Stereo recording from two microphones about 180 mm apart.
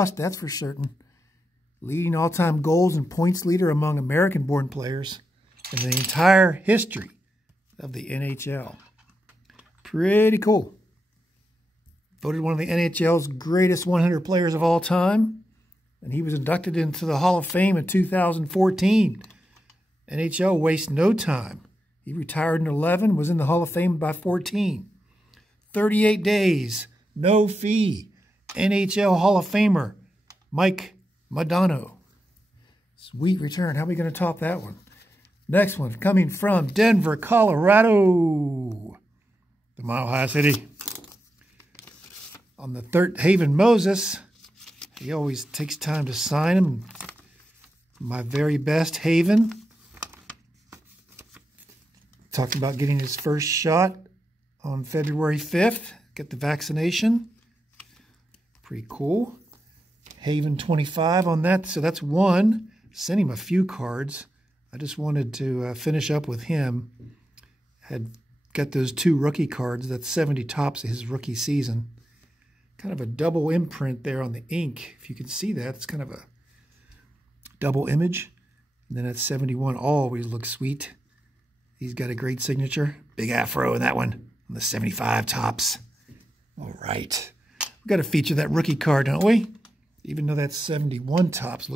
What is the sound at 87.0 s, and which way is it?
Speech, 20° right (ahead or behind).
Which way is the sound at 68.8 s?
5° right (ahead or behind).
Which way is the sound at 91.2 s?
15° right (ahead or behind).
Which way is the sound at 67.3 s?
5° right (ahead or behind).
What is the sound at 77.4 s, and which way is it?
Speech, 10° right (ahead or behind).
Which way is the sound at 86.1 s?
5° right (ahead or behind).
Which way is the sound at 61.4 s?
10° right (ahead or behind).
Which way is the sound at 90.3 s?
20° right (ahead or behind).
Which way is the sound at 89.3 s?
Centre (ahead or behind).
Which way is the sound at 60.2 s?
25° right (ahead or behind).